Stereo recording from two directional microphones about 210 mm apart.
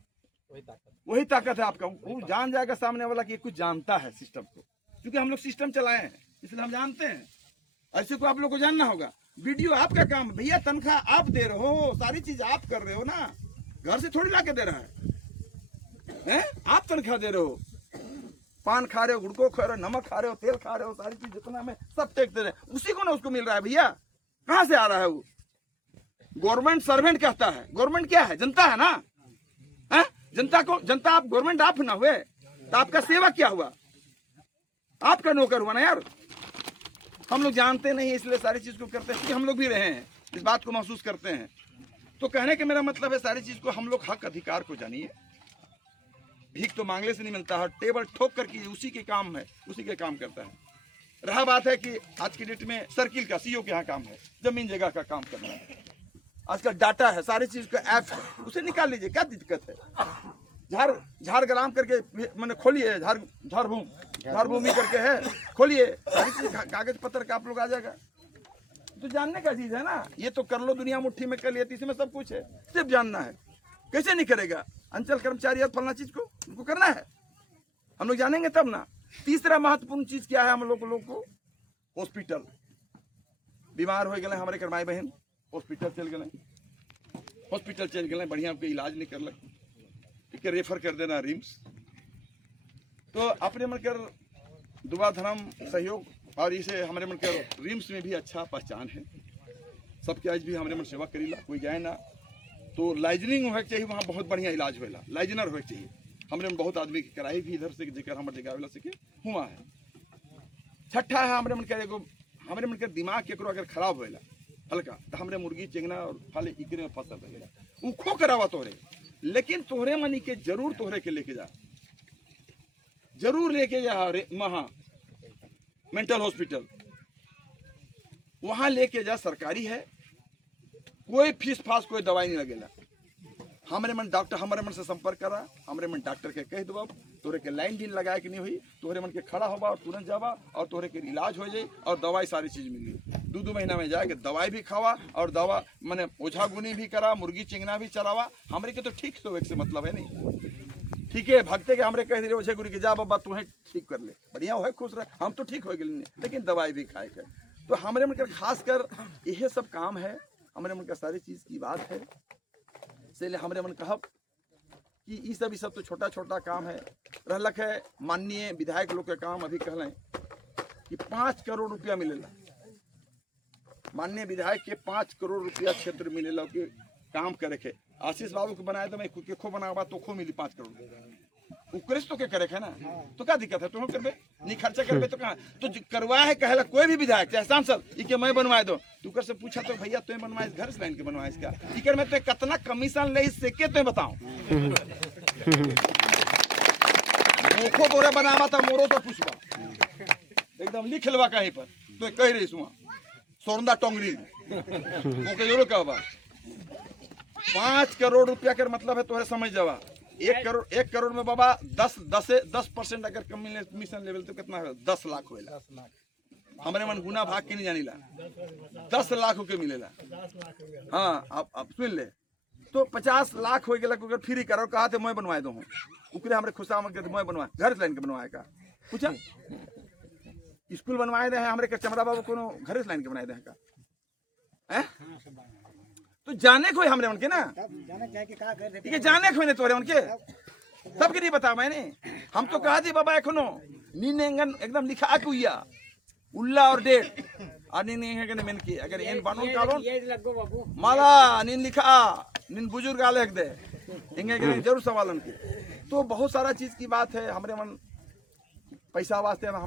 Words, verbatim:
वही ताकत वही ताकत है आपका। वो जान जाएगा सामने वाला कि कुछ जानता है सिस्टम को, क्योंकि हम लोग सिस्टम चलाए हैं इसलिए हम जानते हैं। ऐसे को आप लोग को जानना होगा। वीडियो आपका काम, भैया तनख्वाह आप दे रहे हो, सारी चीज आप कर रहे हो ना, घर से थोड़ी ला के दे रहा है, हैं? आप तनख्वाह दे रहे हो, पान खा रहे हो, गुड़को खा रहे हो, नमक खा रहे हो, तेल खा रहे हो, सारी चीज जितना में सब टैक्स दे रहे हैं, उसी को ना उसको मिल रहा है। भैया कहाँ से आ रहा है वो? गवर्नमेंट सर्वेंट कहता है। गवर्नमेंट क्या है? जनता है ना, है? जनता को, जनता आप गवर्नमेंट आप ना हुए तो आपका सेवा क्या हुआ? आपका नौकर हुआ ना यार। हम लोग जानते नहीं इसलिए सारी चीज को करते हैं, हम लोग भी रहे हैं, इस बात को महसूस करते हैं। तो कहने के मेरा मतलब है सारी चीज को हम लोग हक अधिकार को जानिए। भीख तो मांगने से नहीं मिलता है, टेबल ठोक करके उसी के काम है, उसी के काम करता है। रहा बात है कि आज की डेट में सर्किल का सीईओ के यहाँ काम है, जमीन जगह का काम करना है, आजकल डाटा है, सारी चीज का ऐप है, उसे निकाल लीजिए, क्या दिक्कत है? झाड़ झाड़ ग्राम करके मैंने खोलिए, झाड़ झाड़ भूमि झाड़ भूमि करके है, खोलिए, सारी चीज कागज पत्र का आप लोग आ जाएगा। तो जानने का चीज है ना, ये तो कर लो दुनिया मुट्ठी में कर लिया, इसमें सब कुछ है, सिर्फ जानना है। कैसे नहीं करेगा अंचल कर्मचारी और फलना चीज को उनको करना है, हम लोग जानेंगे तब ना। तीसरा महत्वपूर्ण चीज क्या है हम लोग लोग को? हॉस्पिटल। बीमार हो गए हमारे करमाई बहन, हॉस्पिटल चल गए, हॉस्पिटल चल गए, बढ़िया आपके इलाज नहीं करलक, ठीक है, रेफर कर देना रिम्स। तो अपने मन कर दुआ धर्म सहयोग और इसे हमारे मन कर रिम्स में भी अच्छा पहचान है, सबके आज भी हमारे मन सेवा करीला, कोई जाए ना तो लाइजनिंग होना चाहिए, वहाँ बहुत बढ़िया इलाज होला, लाइजनर होना चाहिए। हमने बहुत आदमी की कराई भी इधर से जेकर हमारे जगह वाला से हुआ है। छठा है हमारे मन कर एगो, हमारे मन कर दिमाग केकरो अगर खराब होला हल्का तो हमारे मुर्गी चेंगना और फाले इकरे में फसल रहेगा, वो खो करावा तोहरे, लेकिन तोहरे मनी के जरूर तोहरे के लेके जा, जरूर लेके जा वहाँ मेंटल हॉस्पिटल, वहाँ लेके जा, सरकारी है, कोई फीस फास कोई दवाई नहीं लगेगा। हमारे मन डॉक्टर हमारे मन से संपर्क करा, हमारे मन डॉक्टर के कह दो, तोहरे के लाइन दिन लगाए कि नहीं हुई, तोहरे मन के खड़ा होगा और तुरंत जावा और तोहरे के इलाज हो जाए और दवाई सारी चीज मिली। दो दो महीना में जाके दवाई भी खावा और दवा मैंने ओझा गुनी भी करा, मुर्गी चिंगना भी चलावा। हमारे के तो ठीक तो एक से मतलब है नहीं, ठीक है, भगते के हमारे कह दे ओझा गुनी के जा बाबा तुम्हें ठीक कर ले, बढ़िया हो खुश रहे, हम तो ठीक हो गए, लेकिन दवाई भी खाए के। तो हमारे मन कर खास कर यही सब काम है, हमारे मन का सारी चीज की बात है। इसलिए हमारे मन कहा कि ये सब ये सब तो छोटा छोटा काम है। रहलक है माननीय विधायक लोग के काम, अभी कह लें कि पाँच करोड़ रुपया मिलेला, माननीय विधायक के पाँच करोड़ रुपया क्षेत्र मिलेला के काम करे के। आशीष बाबू को बनाया तो मैं खो बनावा तो खो मिली पाँच करोड़, उकरेस तो क्या करे है ना, तो क्या दिक्कत है? तुम करबे नहीं खर्चा करबे तो कहाँ तो करवाया है, कहला कोई भी विधायक चाहे सांसद इके मैं बनवाए दो, तू कर से पूछा तो भैया तुम्हें बनवाए घर से लाइन के बनवाए इसका इकर में तो कितना कमीशन ले इससे के तुम्हें बताओ, मुखो तोरे बनावा था मोरो तो पूछवा एकदम लिख लवा कहीं पर तो कह रही सुहा सोरंदा टोंगरी मौके जरूर कहवा। पाँच करोड़ रुपया कर मतलब है तोहरे समझ जावा, एक करोड़ एक करोड़ में बाबा दस दस दस परसेंट अगर कमीशन लेवल तो कितना है? दस लाख होगा। हमारे मन गुना भाग के नहीं जानी ला, दस लाख होके मिलेला। हाँ अब अब सुन ले, तो पचास लाख हो गया अगर फ्री करो कहा थे मैं बनवाए दो हूँ, उकरे हमारे खुशा मन मैं बनवाए घर से लाइन के बनवाए का पूछा, स्कूल बनवाए दे हमारे चमड़ा बाबू को घर से लाइन के बनाए दे का है? तो जाने को हमरे उनके ना ठीक है, जाने को तोरे उनके सबके लिए बता मैंने, हम तो कहा थी बाबा एखनो नीनेंगन एकदम लिखा कुया उल्ला और डेट अनि नहीं है कि मेन की अगर इन बानू कालो माला नीन लिखा नीन बुजुर्ग आले दे इंगे जरूर सवाल उनके। तो बहुत सारा चीज की बात है, हमरे मन पैसा वास्ते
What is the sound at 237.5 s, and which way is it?
Speech, 40° right (ahead or behind).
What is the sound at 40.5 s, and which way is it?
Speech, 15° right (ahead or behind).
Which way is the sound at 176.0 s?
5° left (ahead or behind).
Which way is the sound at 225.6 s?
55° right (ahead or behind).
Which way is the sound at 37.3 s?
15° right (ahead or behind).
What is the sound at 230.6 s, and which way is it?
Speech, 5° left (ahead or behind).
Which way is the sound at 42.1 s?
5° left (ahead or behind).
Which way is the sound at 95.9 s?
5° left (ahead or behind).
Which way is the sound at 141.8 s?
Centre (ahead or behind).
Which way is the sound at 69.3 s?
5° right (ahead or behind).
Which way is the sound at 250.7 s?
Centre (ahead or behind).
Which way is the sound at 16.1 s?
40° left (ahead or behind).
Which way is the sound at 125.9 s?
Centre (ahead or behind).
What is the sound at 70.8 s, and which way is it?
A man's voice, centre (ahead or behind).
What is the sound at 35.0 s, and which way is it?
Speech, 10° left (ahead or behind).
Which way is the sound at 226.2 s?
5° right (ahead or behind).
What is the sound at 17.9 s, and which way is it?
Throat clearing, 50° left (ahead or behind).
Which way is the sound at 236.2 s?
5° right (ahead or behind).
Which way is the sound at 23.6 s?
5° left (ahead or behind).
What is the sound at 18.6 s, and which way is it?
Speech, 10° left (ahead or behind).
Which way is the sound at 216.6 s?
Centre (ahead or behind).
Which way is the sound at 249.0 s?
55° right (ahead or behind).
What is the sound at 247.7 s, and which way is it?
Speech, centre (ahead or behind).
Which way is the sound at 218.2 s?
35° right (ahead or behind).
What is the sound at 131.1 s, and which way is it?
Speech, centre (ahead or behind).